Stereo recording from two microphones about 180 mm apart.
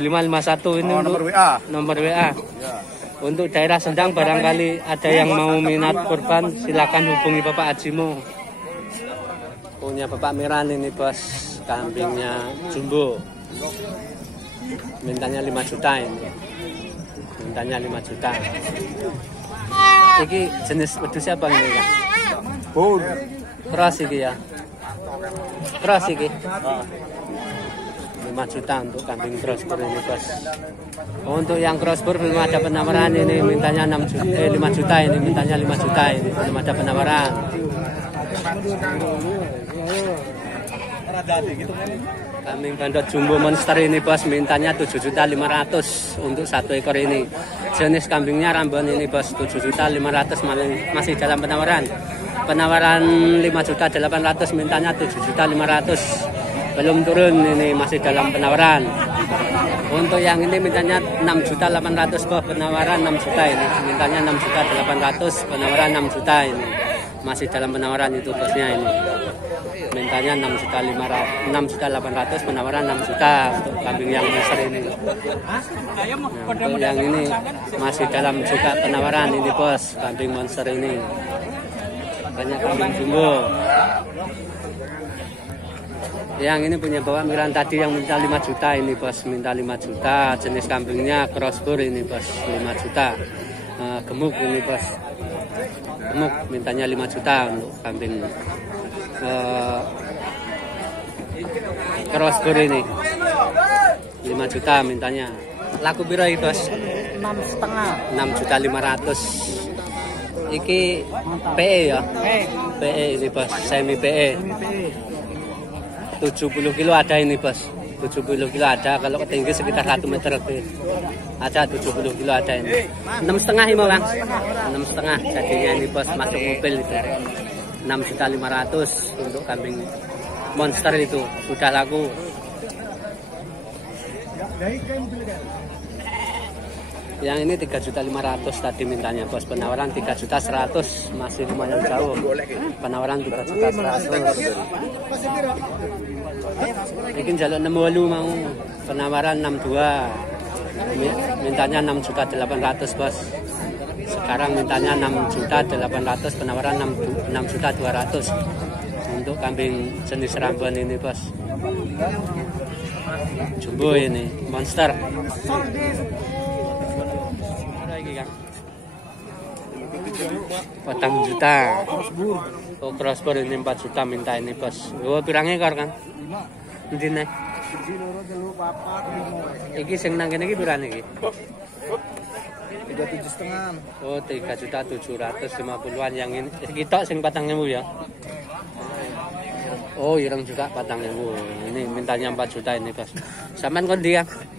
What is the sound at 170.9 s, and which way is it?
A man's voice, centre (ahead or behind).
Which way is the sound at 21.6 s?
55° left (ahead or behind).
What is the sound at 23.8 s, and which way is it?
A man's voice, 5° right (ahead or behind).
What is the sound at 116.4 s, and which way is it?
A man's voice, 5° right (ahead or behind).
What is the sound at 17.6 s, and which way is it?
Speech, 10° left (ahead or behind).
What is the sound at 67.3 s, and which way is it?
Speech, centre (ahead or behind).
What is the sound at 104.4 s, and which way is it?
A man's voice, centre (ahead or behind).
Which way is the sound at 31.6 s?
Centre (ahead or behind).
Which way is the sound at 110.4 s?
Centre (ahead or behind).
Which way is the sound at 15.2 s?
5° left (ahead or behind).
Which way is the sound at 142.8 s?
Centre (ahead or behind).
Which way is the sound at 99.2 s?
15° right (ahead or behind).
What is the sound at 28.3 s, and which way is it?
A man's voice, centre (ahead or behind).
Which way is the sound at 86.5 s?
Centre (ahead or behind).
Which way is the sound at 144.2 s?
40° right (ahead or behind).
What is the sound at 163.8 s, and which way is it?
A man's voice, centre (ahead or behind).